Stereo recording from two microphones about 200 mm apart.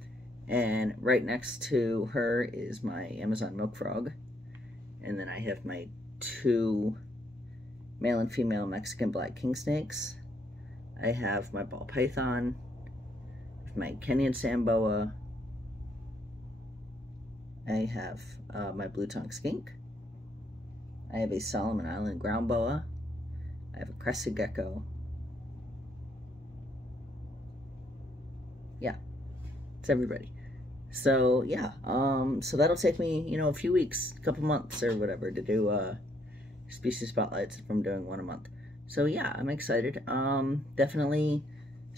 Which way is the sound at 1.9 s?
60° right (ahead or behind).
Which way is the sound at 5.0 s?
65° right (ahead or behind).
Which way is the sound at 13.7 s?
60° right (ahead or behind).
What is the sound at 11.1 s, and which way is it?
Speech, 60° right (ahead or behind).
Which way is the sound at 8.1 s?
55° right (ahead or behind).